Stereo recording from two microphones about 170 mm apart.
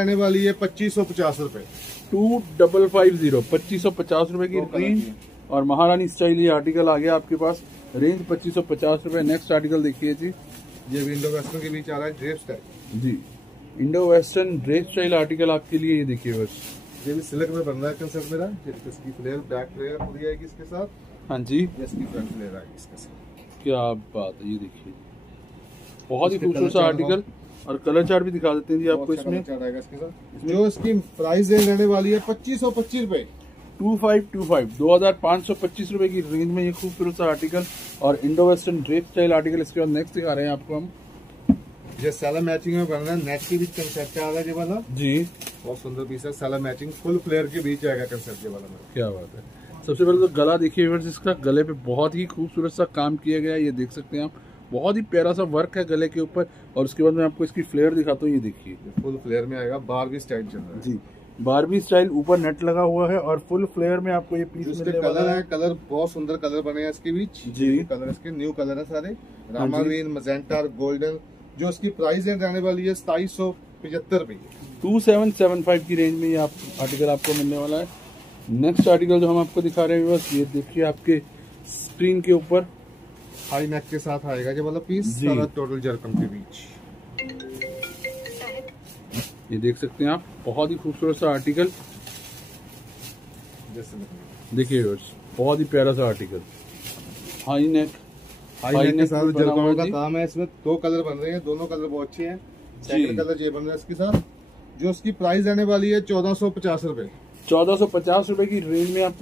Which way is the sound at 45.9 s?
Centre (ahead or behind).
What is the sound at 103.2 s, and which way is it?
A man's voice, 25° right (ahead or behind).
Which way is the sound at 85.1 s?
15° left (ahead or behind).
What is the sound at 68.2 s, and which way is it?
Speech, 5° left (ahead or behind).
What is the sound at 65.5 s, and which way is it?
Speech, 5° right (ahead or behind).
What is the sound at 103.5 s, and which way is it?
Speech, 45° right (ahead or behind).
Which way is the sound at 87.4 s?
20° left (ahead or behind).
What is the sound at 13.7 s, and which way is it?
Speech, 20° left (ahead or behind).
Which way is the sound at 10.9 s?
Centre (ahead or behind).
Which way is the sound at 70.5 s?
10° right (ahead or behind).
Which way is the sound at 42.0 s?
Centre (ahead or behind).